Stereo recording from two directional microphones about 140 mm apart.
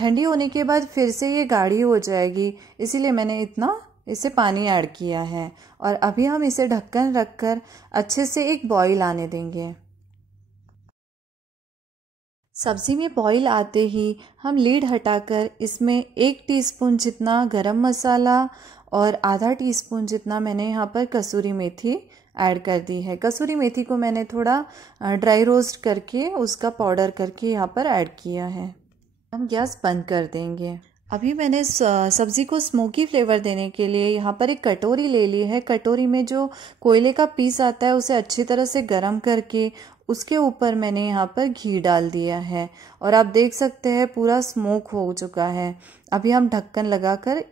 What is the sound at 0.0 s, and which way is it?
A woman's voice, 30° right (ahead or behind).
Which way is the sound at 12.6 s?
35° right (ahead or behind).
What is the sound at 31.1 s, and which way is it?
A woman's voice, 55° right (ahead or behind).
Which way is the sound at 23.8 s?
20° right (ahead or behind).